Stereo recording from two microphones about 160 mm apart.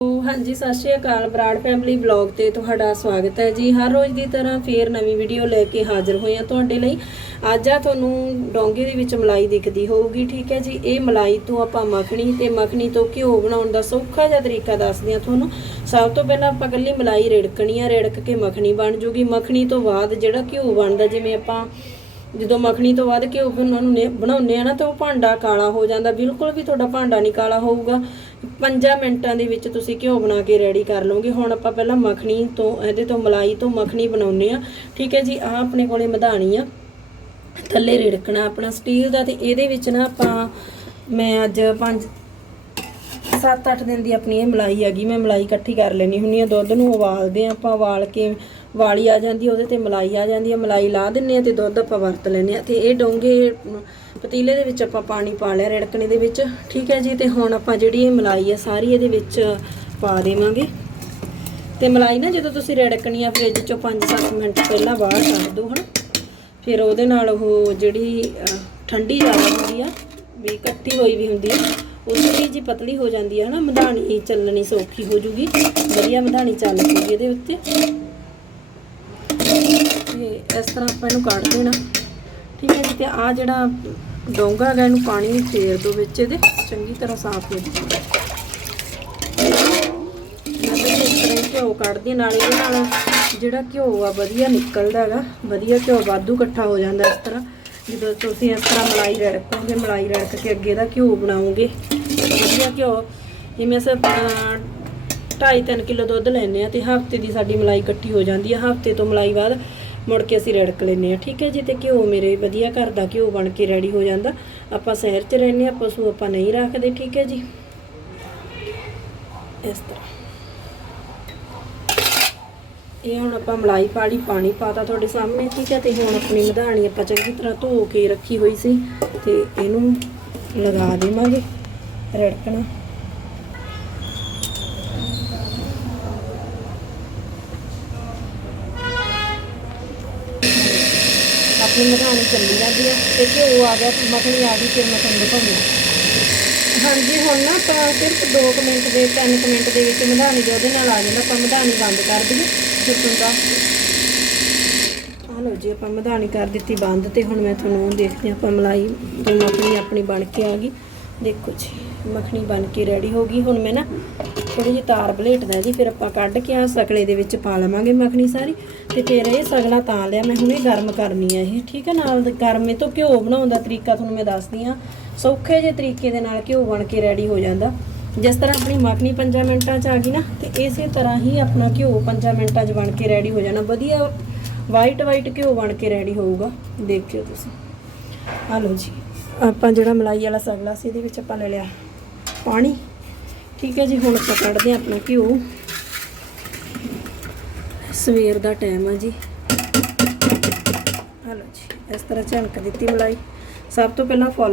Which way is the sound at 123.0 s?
50° right (ahead or behind).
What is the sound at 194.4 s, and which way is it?
Speech, 55° right (ahead or behind).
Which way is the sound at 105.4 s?
35° right (ahead or behind).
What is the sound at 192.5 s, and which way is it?
Speech, 60° right (ahead or behind).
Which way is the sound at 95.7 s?
25° right (ahead or behind).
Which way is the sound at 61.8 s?
40° right (ahead or behind).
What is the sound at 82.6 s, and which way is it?
A woman's voice, 45° right (ahead or behind).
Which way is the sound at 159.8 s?
60° right (ahead or behind).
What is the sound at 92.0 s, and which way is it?
Speech, 30° right (ahead or behind).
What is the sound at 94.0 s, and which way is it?
Speech, 5° right (ahead or behind).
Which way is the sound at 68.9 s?
40° right (ahead or behind).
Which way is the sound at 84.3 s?
15° right (ahead or behind).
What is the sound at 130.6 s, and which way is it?
A woman's voice, 45° right (ahead or behind).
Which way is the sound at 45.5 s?
40° right (ahead or behind).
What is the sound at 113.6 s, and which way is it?
A woman's voice, 45° right (ahead or behind).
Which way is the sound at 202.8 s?
90° right.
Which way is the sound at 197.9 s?
90° right.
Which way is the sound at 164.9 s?
45° right (ahead or behind).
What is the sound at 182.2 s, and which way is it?
Speech, 50° right (ahead or behind).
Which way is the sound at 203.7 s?
65° right (ahead or behind).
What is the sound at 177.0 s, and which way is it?
Speech, 50° right (ahead or behind).